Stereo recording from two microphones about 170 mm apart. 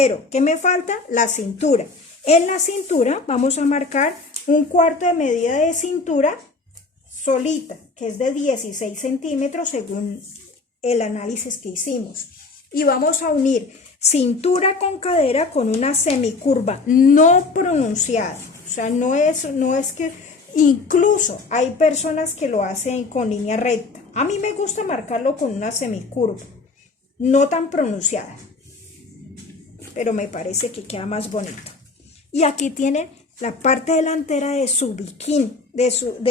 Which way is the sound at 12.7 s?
60° left (ahead or behind).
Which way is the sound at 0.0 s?
40° left (ahead or behind).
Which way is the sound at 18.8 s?
45° left (ahead or behind).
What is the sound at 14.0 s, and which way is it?
Speech, 40° left (ahead or behind).